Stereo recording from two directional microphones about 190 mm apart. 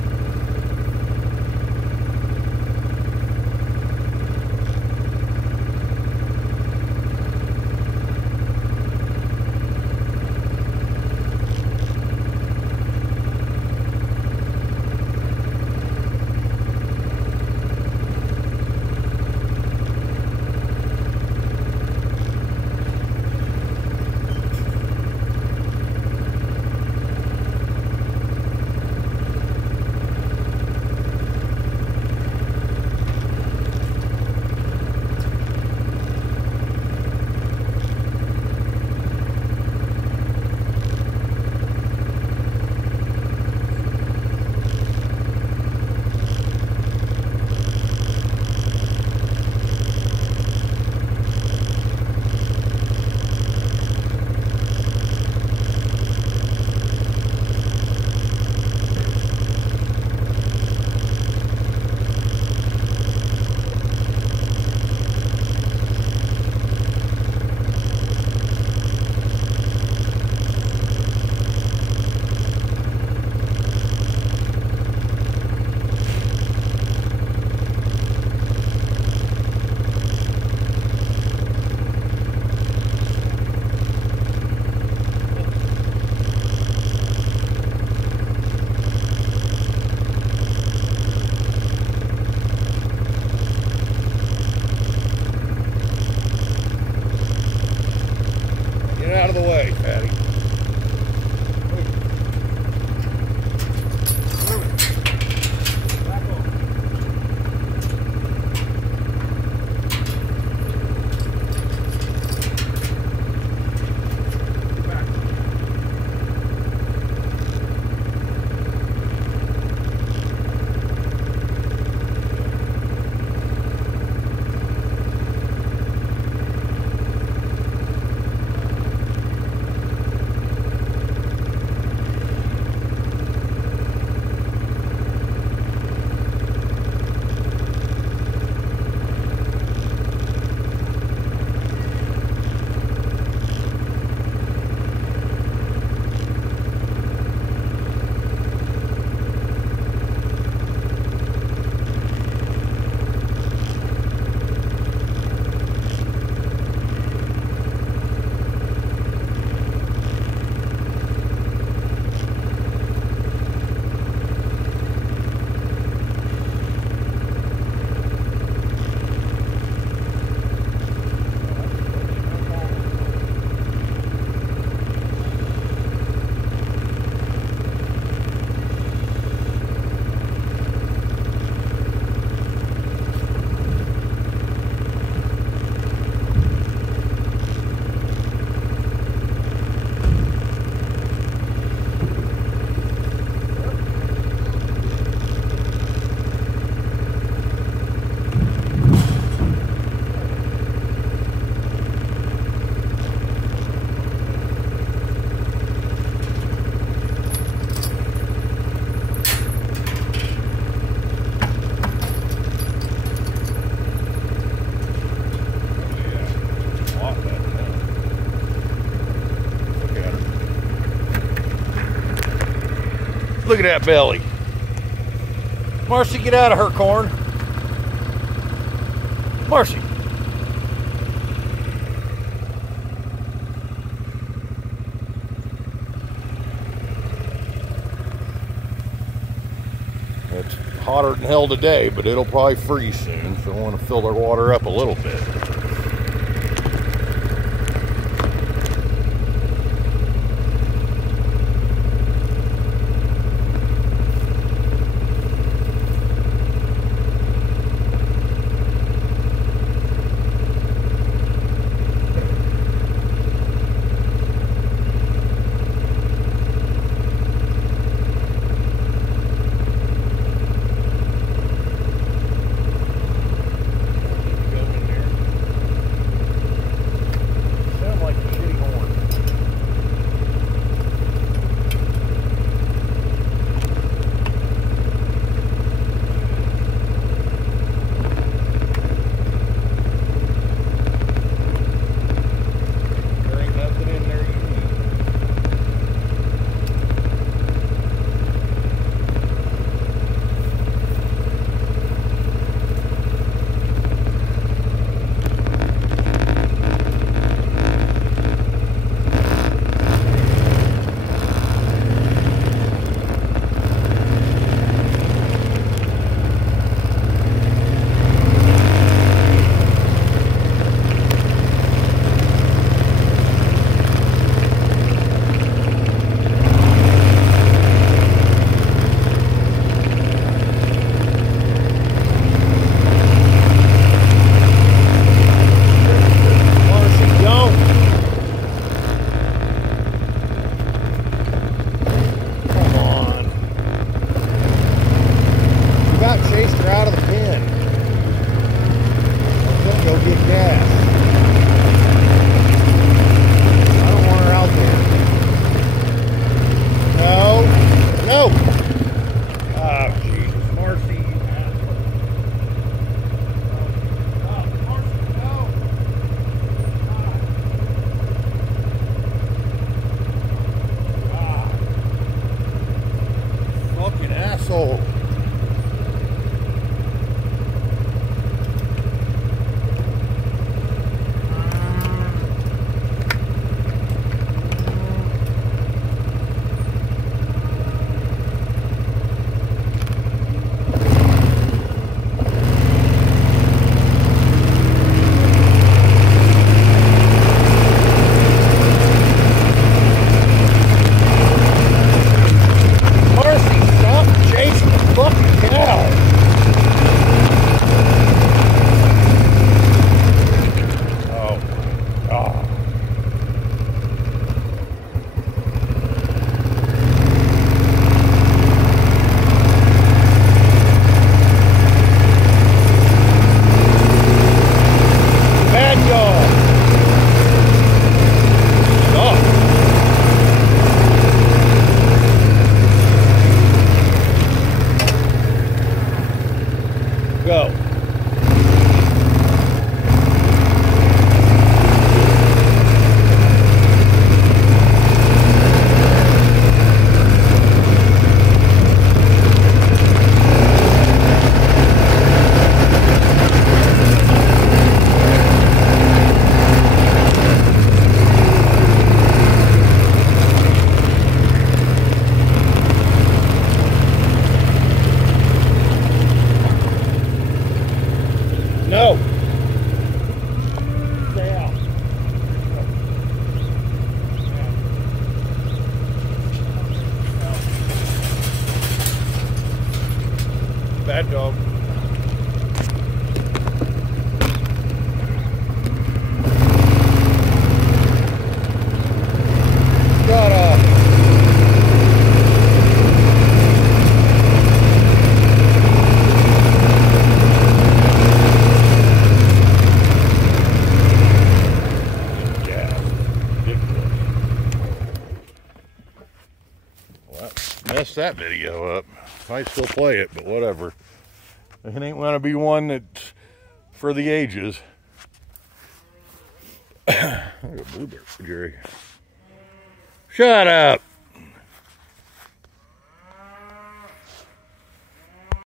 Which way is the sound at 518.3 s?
15° right (ahead or behind).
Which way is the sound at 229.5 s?
5° right (ahead or behind).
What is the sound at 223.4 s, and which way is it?
Speech, centre (ahead or behind).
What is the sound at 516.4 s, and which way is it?
Cough, 35° right (ahead or behind).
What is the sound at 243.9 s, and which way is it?
Speech, 20° right (ahead or behind).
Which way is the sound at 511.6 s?
10° left (ahead or behind).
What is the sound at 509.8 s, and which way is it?
Speech, 70° right (ahead or behind).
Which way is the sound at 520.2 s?
5° left (ahead or behind).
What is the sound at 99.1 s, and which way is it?
Vehicle, 65° left (ahead or behind).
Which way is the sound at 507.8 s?
5° right (ahead or behind).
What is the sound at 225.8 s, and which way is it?
Speech, centre (ahead or behind).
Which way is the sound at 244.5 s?
5° right (ahead or behind).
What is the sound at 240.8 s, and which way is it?
Speech, 25° right (ahead or behind).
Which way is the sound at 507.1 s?
20° right (ahead or behind).